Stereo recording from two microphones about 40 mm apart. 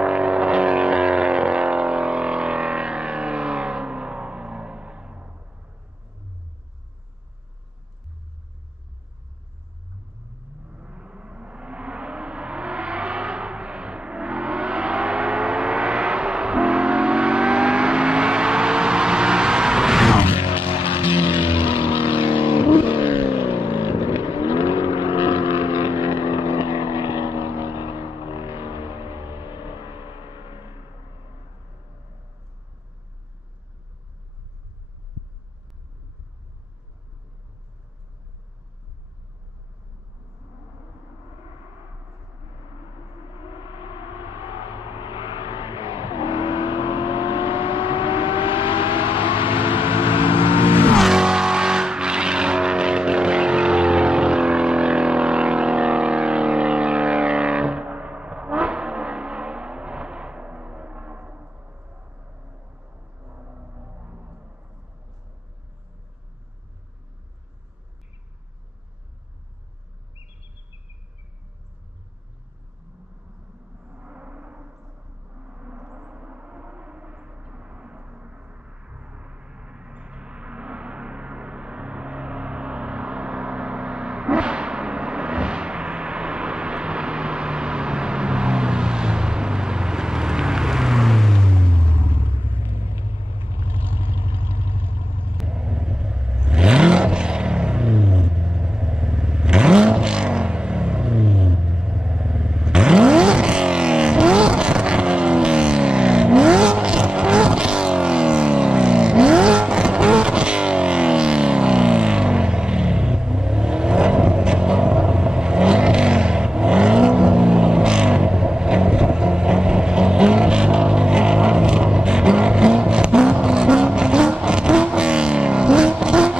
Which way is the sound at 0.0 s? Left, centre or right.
Right.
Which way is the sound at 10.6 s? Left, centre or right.
Right.